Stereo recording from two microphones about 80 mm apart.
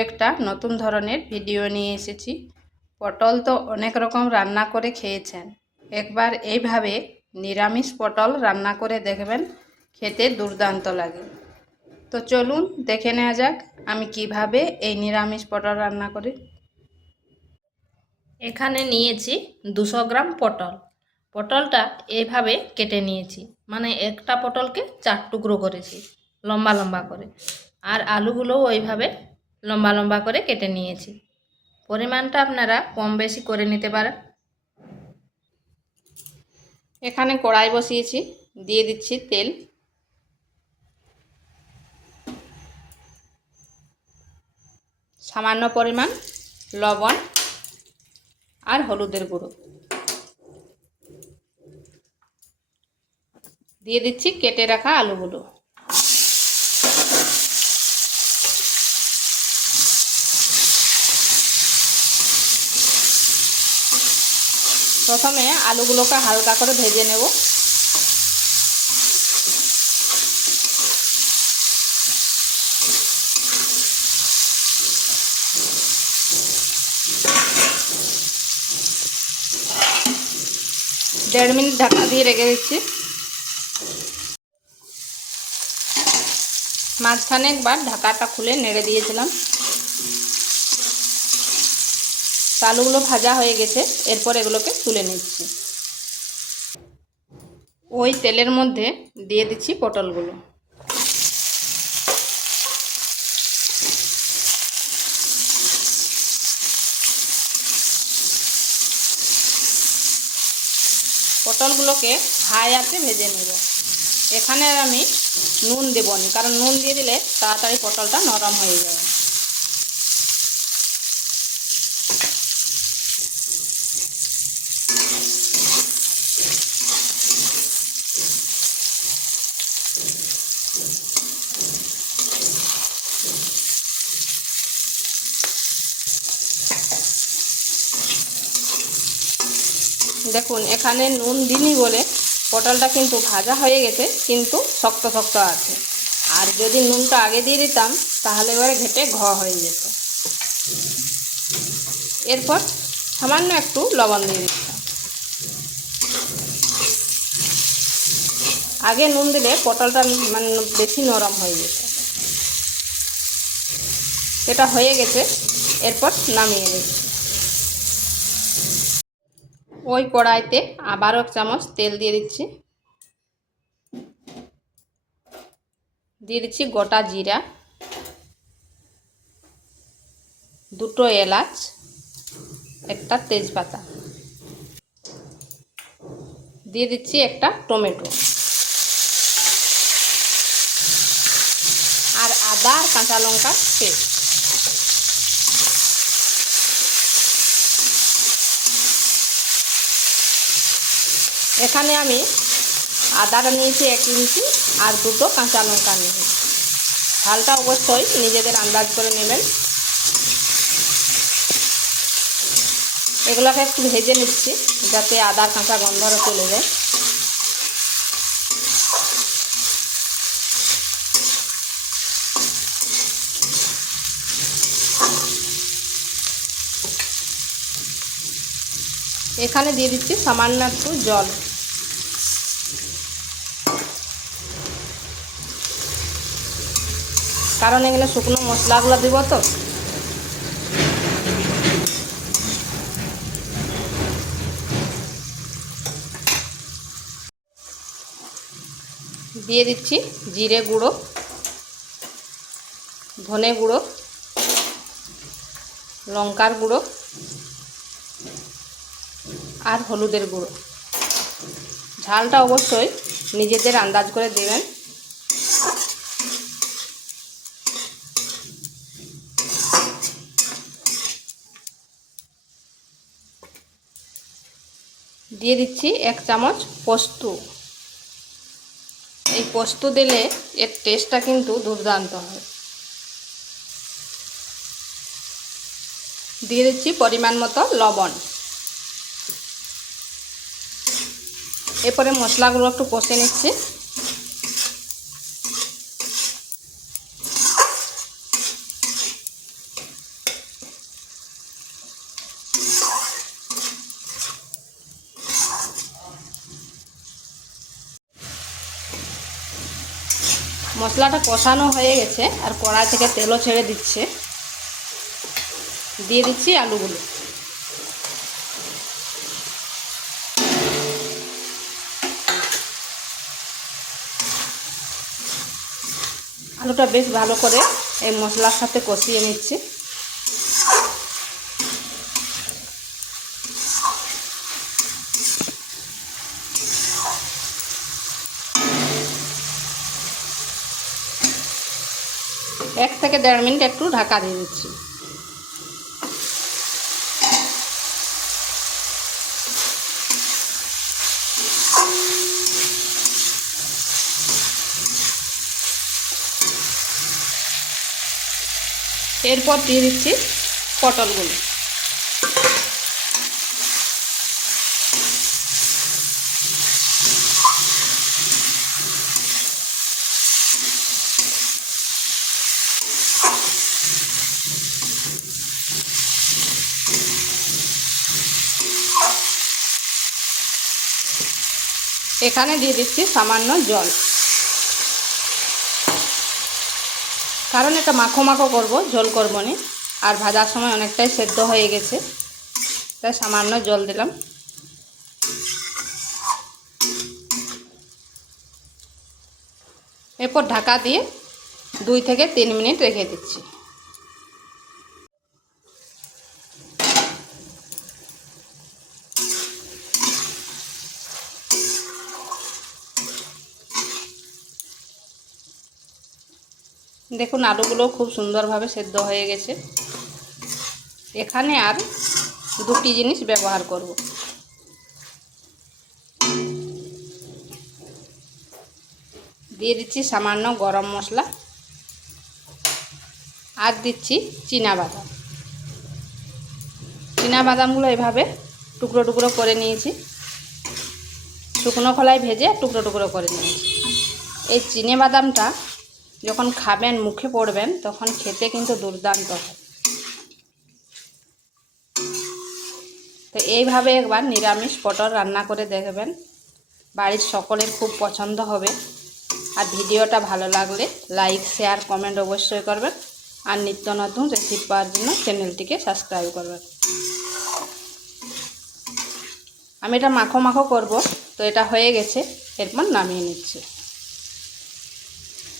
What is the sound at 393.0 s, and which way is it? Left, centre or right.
Speech, centre.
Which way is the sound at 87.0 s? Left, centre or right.
Centre.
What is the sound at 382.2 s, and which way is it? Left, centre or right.
Frying, centre.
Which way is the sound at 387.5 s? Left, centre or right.
Right.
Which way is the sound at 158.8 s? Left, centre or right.
Right.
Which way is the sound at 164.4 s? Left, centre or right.
Right.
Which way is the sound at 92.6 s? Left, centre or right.
Right.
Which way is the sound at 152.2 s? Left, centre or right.
Centre.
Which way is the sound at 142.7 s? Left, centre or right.
Centre.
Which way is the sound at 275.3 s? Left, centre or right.
Right.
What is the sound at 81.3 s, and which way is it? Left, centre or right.
Stir, centre.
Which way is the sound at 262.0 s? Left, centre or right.
Centre.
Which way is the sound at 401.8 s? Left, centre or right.
Centre.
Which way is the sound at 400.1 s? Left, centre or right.
Centre.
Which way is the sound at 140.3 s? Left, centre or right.
Right.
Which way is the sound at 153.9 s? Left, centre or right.
Centre.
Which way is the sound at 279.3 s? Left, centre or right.
Centre.